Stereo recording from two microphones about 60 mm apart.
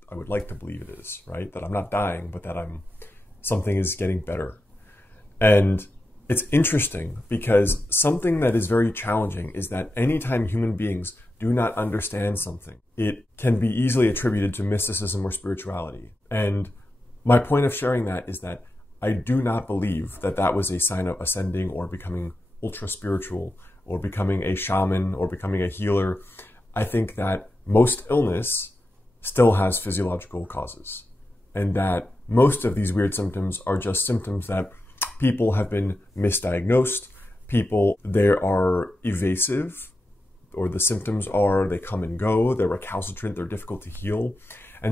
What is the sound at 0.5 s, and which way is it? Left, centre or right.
Speech, left.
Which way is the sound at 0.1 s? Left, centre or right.
Left.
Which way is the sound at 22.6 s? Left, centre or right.
Left.